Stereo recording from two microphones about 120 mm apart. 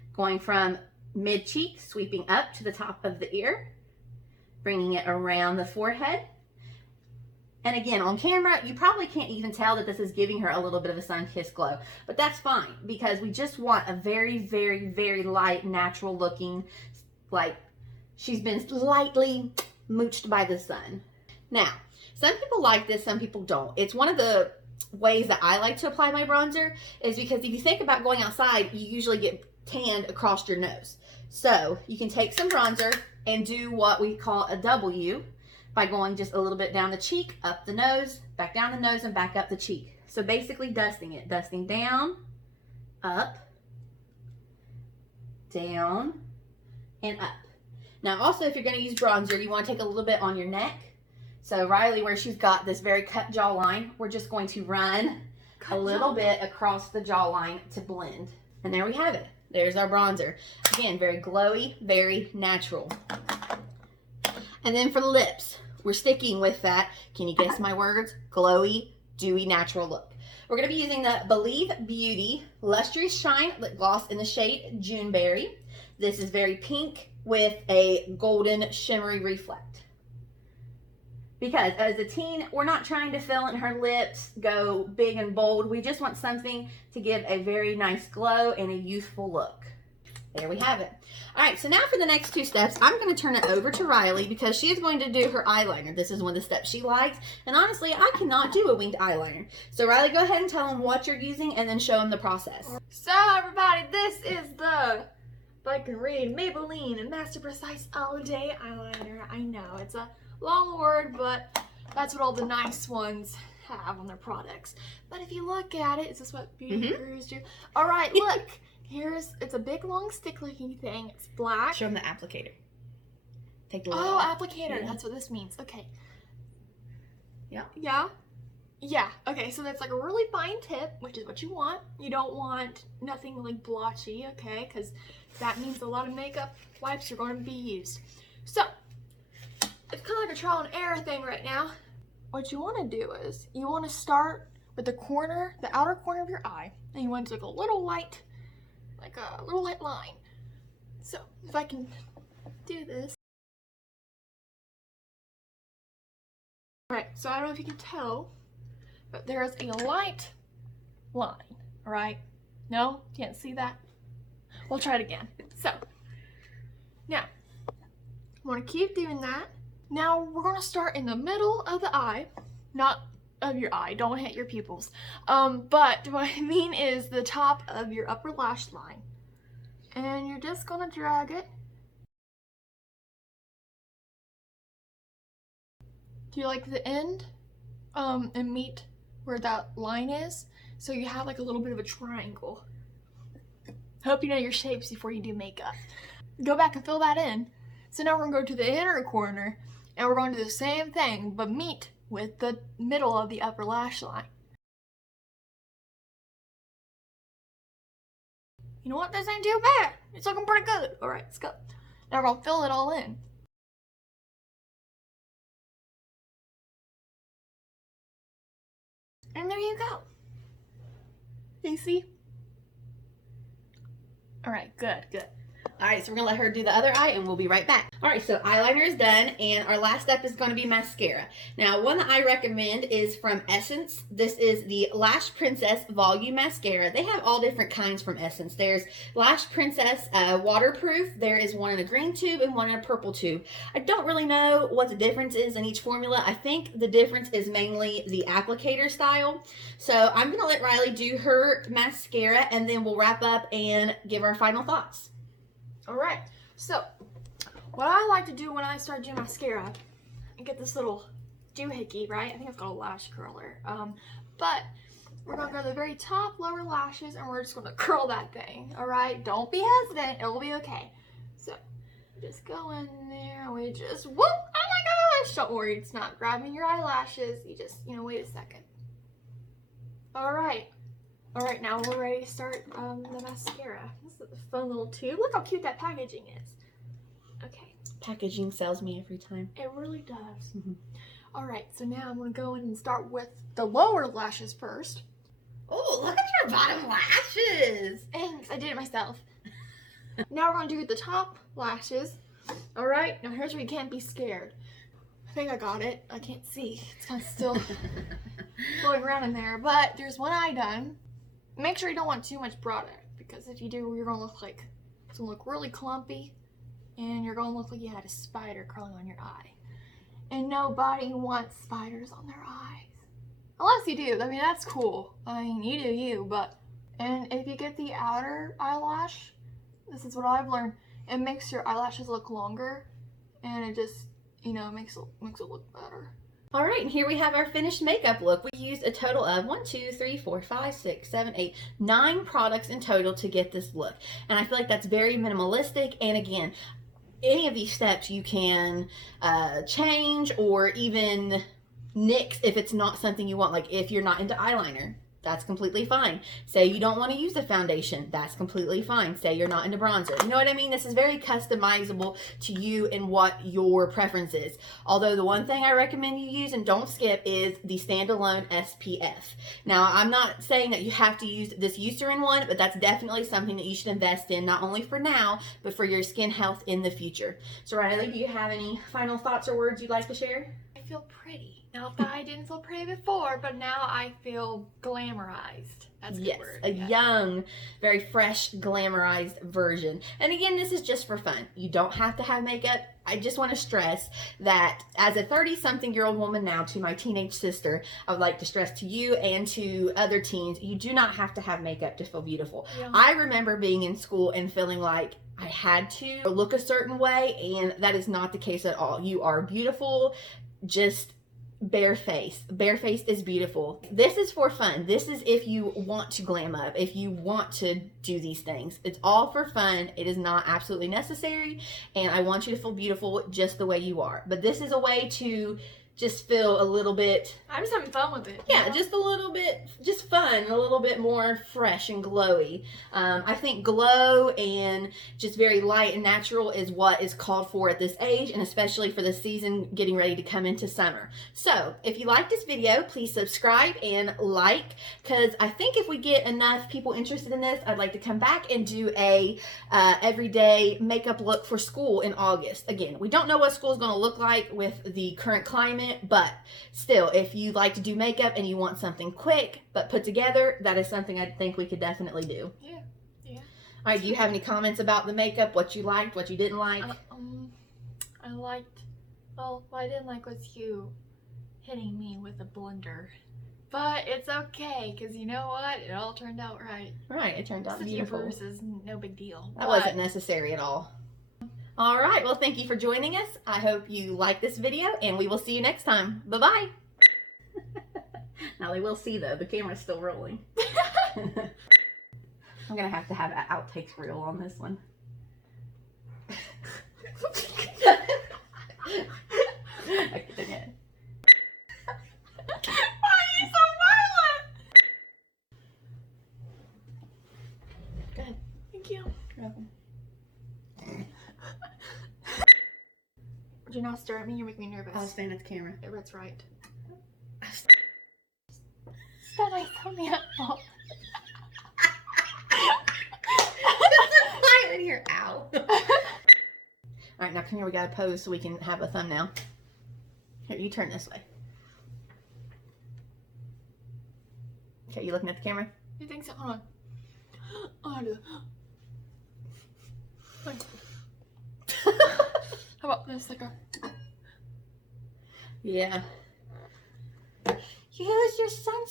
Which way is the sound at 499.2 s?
15° left (ahead or behind).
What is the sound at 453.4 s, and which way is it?
Speech, 40° right (ahead or behind).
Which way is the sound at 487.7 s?
15° right (ahead or behind).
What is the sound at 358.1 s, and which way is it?
A woman's voice, 40° right (ahead or behind).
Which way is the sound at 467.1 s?
15° left (ahead or behind).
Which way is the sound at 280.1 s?
15° left (ahead or behind).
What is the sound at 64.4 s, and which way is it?
Speech, 40° right (ahead or behind).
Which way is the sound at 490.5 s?
15° left (ahead or behind).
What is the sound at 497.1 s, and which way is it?
Chuckle, 25° left (ahead or behind).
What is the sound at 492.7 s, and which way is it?
A woman's voice, 20° right (ahead or behind).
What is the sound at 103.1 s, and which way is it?
A woman's voice, 5° right (ahead or behind).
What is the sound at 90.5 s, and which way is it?
Speech, 35° right (ahead or behind).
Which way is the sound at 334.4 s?
10° left (ahead or behind).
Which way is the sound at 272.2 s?
25° left (ahead or behind).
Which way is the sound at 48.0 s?
35° right (ahead or behind).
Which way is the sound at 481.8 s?
40° right (ahead or behind).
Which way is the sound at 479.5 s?
40° right (ahead or behind).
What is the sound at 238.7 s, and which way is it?
A woman's voice, 50° right (ahead or behind).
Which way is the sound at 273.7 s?
15° left (ahead or behind).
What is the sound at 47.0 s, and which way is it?
A woman's voice, 25° right (ahead or behind).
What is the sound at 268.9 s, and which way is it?
A woman's voice, 25° left (ahead or behind).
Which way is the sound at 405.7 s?
40° right (ahead or behind).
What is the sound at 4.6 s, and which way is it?
Speech, 20° right (ahead or behind).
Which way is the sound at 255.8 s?
15° left (ahead or behind).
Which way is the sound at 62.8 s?
5° right (ahead or behind).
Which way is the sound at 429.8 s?
45° right (ahead or behind).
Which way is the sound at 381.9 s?
10° left (ahead or behind).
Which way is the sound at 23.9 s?
40° right (ahead or behind).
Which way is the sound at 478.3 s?
10° left (ahead or behind).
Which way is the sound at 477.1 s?
40° right (ahead or behind).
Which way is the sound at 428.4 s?
50° right (ahead or behind).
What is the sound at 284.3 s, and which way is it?
Speech, 15° left (ahead or behind).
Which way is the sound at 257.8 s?
20° left (ahead or behind).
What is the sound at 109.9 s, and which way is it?
A woman's voice, 5° right (ahead or behind).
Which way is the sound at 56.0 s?
20° right (ahead or behind).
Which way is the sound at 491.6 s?
45° left (ahead or behind).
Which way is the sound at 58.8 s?
35° right (ahead or behind).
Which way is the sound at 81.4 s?
15° right (ahead or behind).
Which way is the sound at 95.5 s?
40° right (ahead or behind).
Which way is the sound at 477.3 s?
40° right (ahead or behind).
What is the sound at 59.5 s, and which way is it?
Speech, 50° right (ahead or behind).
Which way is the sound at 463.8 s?
35° right (ahead or behind).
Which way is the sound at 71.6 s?
35° right (ahead or behind).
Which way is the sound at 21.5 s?
40° right (ahead or behind).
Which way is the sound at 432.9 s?
35° right (ahead or behind).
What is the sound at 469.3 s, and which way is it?
A woman's voice, 15° left (ahead or behind).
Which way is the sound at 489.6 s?
20° right (ahead or behind).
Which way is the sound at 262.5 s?
10° left (ahead or behind).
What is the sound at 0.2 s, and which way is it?
A woman's voice, 20° right (ahead or behind).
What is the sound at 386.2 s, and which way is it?
A woman's voice, 45° right (ahead or behind).